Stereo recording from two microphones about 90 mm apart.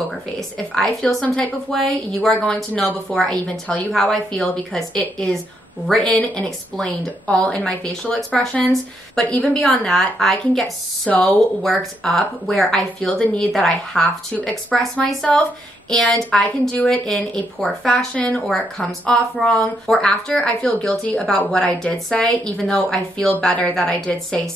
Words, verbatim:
poker face. If I feel some type of way, you are going to know before I even tell you how I feel, because it is written and explained all in my facial expressions. But even beyond that, I can get so worked up where I feel the need that I have to express myself, and I can do it in a poor fashion, or it comes off wrong, or after I feel guilty about what I did say, even though I feel better that I did say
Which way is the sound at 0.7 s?
5° left (ahead or behind).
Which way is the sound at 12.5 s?
10° left (ahead or behind).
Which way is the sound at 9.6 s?
Centre (ahead or behind).